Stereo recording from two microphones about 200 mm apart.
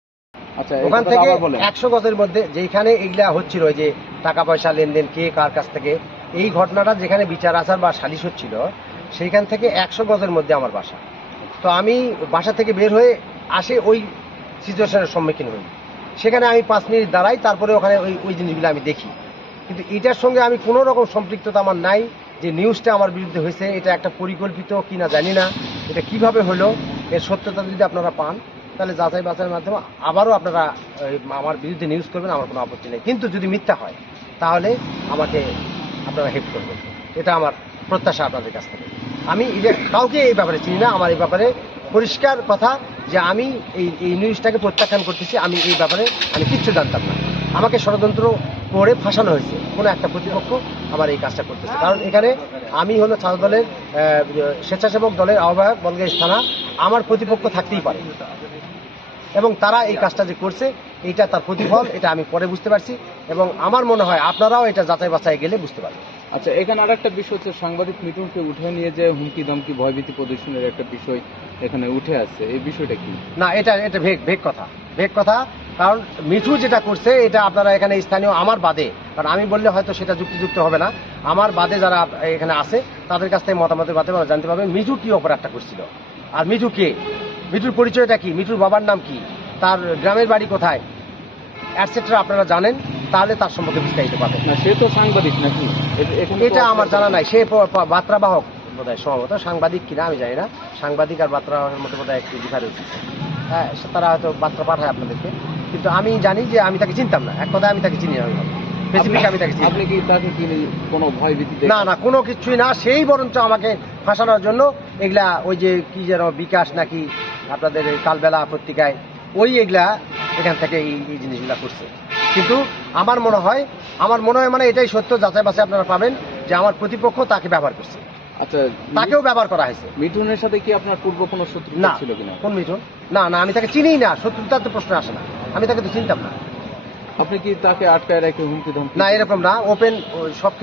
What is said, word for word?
আচ্ছা, ওখান থেকে একশো গজের মধ্যে যেখানে এইগুলা হচ্ছিল, যে টাকা পয়সা লেনদেন কে কার কাছ থেকে, এই ঘটনাটা যেখানে বিচার আচার বা সালিশ হচ্ছিল, সেইখান থেকে একশো গজের মধ্যে আমার বাসা। তো আমি বাসা থেকে বের হয়ে আসে ওই সিচুয়েশনের সম্মুখীন হই। সেখানে আমি পাঁচ মিনিট দাঁড়াই, তারপরে ওখানে ওই ওই জিনিসগুলো আমি দেখি। কিন্তু এটার সঙ্গে আমি কোনো রকম সম্পৃক্ততা আমার নাই, যে নিউজটা আমার বিরুদ্ধে হয়েছে এটা একটা পরিকল্পিত কিনা জানি না, এটা কিভাবে হলো, এর সত্যতা যদি আপনারা পান তাহলে যাচাই বাছাইয়ের মাধ্যমে আবারও আপনারা আমার বিরুদ্ধে নিউজ করবেন, আমার কোনো আপত্তি নেই। কিন্তু যদি মিথ্যা হয় তাহলে আমাকে আপনারা হেল্প করবেন, এটা আমার প্রত্যাশা আপনাদের কাছ থেকে। আমি এটা কাউকে এই ব্যাপারে চিনি না, আমার এই ব্যাপারে পরিষ্কার কথা যে আমি এই এই নিউজটাকে প্রত্যাখ্যান করতেছি। আমি এই ব্যাপারে আমি কিচ্ছু জানতাম না, আমাকে ষড়যন্ত্র করে ফাঁসানো হয়েছে, কোনো একটা প্রতিপক্ষ আমার এই কাজটা করতেছে। কারণ এখানে আমি হলো ছাত্র দলের স্বেচ্ছাসেবক দলের আহ্বায়ক বনগাঁও থানা, আমার প্রতিপক্ষ থাকতেই পারে, এবং তারা এই কাজটা যে করছে এইটা তার প্রতিফল, এটা আমি পরে বুঝতে পারছি, এবং আমার মনে হয় আপনারাও এটা যাচাই বাছাই গেলে বুঝতে পারবেন। আচ্ছা, এখানে আর একটা বিষয় হচ্ছে সাংবাদিক মিঠুনকে উঠে নিয়ে যে হুমকি দমকি ভয়ভীতি প্রদর্শনের একটা বিষয় এখানে উঠে আসছে, এই বিষয়টা কি? না, এটা এটা ভেগ ভেগ কথা ভেগ কথা কারণ মিঠু যেটা করছে এটা আপনারা এখানে স্থানীয় আমার বাদে, কারণ আমি বললে হয়তো সেটা যুক্তিযুক্ত হবে না, আমার বাদে যারা এখানে আছে তাদের কাছ থেকে মতামতের বাদে জানতে পারবেন মিঠু কি অপরাধটা করছিল, আর মিঠু কে, মিঠুর পরিচয়টা কি, মিঠুর বাবার নাম কি, তার গ্রামের বাড়ি কোথায়, অ্যাটসেট্রা আপনারা জানেন, তাহলে তার সম্পর্কে বিস্তারিত পাবেন। না, সে তো সাংবাদিক নাকি, এটা আমার জানা নাই। সে বার্তাবাহক বোধ হয়, সম্ভবত সাংবাদিক কিনা আমি জানি না, সাংবাদিক আর বার্তাবাহকের মধ্যে বোধ হয় একটু ডিফারেন্স। হ্যাঁ, তারা হয়তো বার্তা পাঠায় আপনাদেরকে, কিন্তু আমি জানি যে আমি তাকে চিনতাম না, এক কথায় আমি তাকে চিনি না, স্পেসিফিক আমি তাকে চিনি। আপনি কি তাকে কি কোনো ভয় ভীতি? না না, কোনো কিছুই না, সেই বরঞ্চ আমাকে ফাঁসানোর জন্য এগুলা ওই যে কি যেন বিকাশ নাকি আপনাদের কালবেলা পত্রিকায় ওই এগুলা এখান থেকে এই জিনিসগুলা করছে। কিন্তু আমার মনে হয় আমার মনে হয় মানে এটাই সত্য, যাচাই বাছাই আপনারা পাবেন যে আমার প্রতিপক্ষ তাকে ব্যবহার করছে। আচ্ছা, তাকেও ব্যবহার করা হয়েছে। মিঠুনের সাথে কি আপনার পূর্ব কোনো শত্রুতা ছিল কিনা? কোন মিঠুন? না না, আমি তাকে চিনিই না, শত্রুতার তো প্রশ্ন আসে না, আমি তাকে তো চিনতাম না। আপনি কি তাকে আটকায় রেখে হুমকি ধমকি? না, এরকম না, ওপেন সব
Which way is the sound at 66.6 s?
50° left (ahead or behind).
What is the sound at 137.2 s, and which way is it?
Speech, 55° left (ahead or behind).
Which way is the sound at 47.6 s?
Centre (ahead or behind).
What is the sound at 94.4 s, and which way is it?
Speech, 45° left (ahead or behind).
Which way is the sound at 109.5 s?
60° left (ahead or behind).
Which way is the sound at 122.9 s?
5° left (ahead or behind).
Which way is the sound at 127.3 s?
Centre (ahead or behind).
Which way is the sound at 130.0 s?
55° left (ahead or behind).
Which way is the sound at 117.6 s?
10° left (ahead or behind).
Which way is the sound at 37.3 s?
Centre (ahead or behind).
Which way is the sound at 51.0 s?
Centre (ahead or behind).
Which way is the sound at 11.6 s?
Centre (ahead or behind).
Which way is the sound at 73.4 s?
5° left (ahead or behind).